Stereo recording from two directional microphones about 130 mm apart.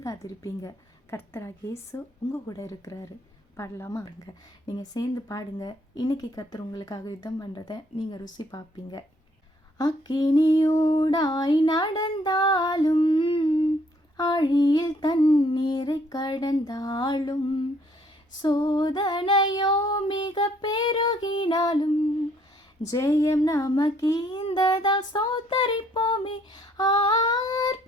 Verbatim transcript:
காத்திருப்பீங்க. கர்த்தராகிய இயேசு உங்கள் கூட இருக்கிறாரு. பாடலாமா? இருங்க, நீங்கள் சேர்ந்து பாடுங்க. இன்னைக்கு கர்த்தர் உங்களுக்காக யுத்தம் பண்ணுறதை நீங்கள் ருசி பார்ப்பீங்க. அக்கினியோடாய் நடந்தாலும் ஆழியில் தண்ணீரை கடந்தாலும் சோதனையோ மிக பெருகினாலும் ஜெயம் நமக்கு இந்ததால் சோதரிப்போமே. ஆர்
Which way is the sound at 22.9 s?
25° left (ahead or behind).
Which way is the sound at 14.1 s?
30° left (ahead or behind).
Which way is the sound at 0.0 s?
25° left (ahead or behind).